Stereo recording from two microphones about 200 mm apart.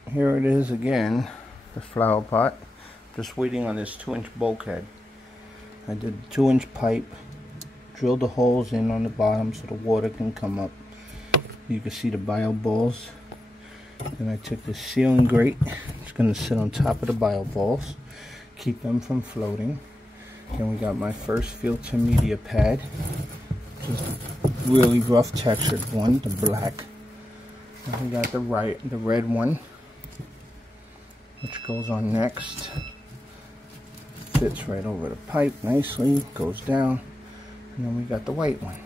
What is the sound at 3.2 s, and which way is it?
Speech, centre (ahead or behind).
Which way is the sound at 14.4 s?
Centre (ahead or behind).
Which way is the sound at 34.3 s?
5° right (ahead or behind).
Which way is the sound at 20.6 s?
5° right (ahead or behind).